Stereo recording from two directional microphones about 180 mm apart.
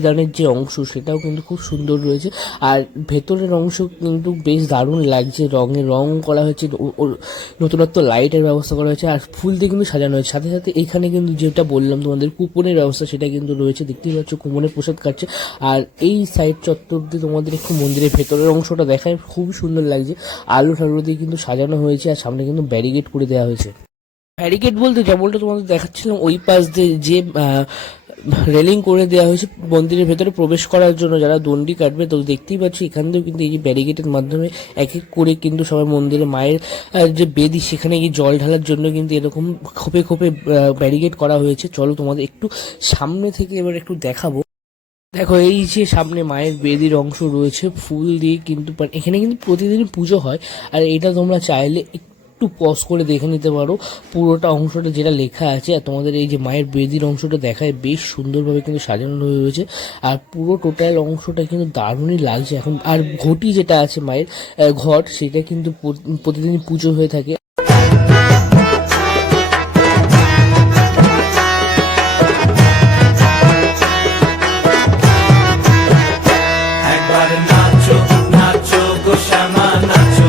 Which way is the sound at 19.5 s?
15° left (ahead or behind).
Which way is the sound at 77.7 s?
Centre (ahead or behind).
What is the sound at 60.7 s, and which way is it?
Speech, 30° left (ahead or behind).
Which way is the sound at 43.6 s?
10° left (ahead or behind).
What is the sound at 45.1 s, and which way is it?
Speech, 45° left (ahead or behind).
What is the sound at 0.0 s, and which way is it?
Speech, 35° left (ahead or behind).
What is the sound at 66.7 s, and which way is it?
Speech, 25° left (ahead or behind).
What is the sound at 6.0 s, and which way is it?
Speech, 20° left (ahead or behind).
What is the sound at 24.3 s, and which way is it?
Speech, 50° left (ahead or behind).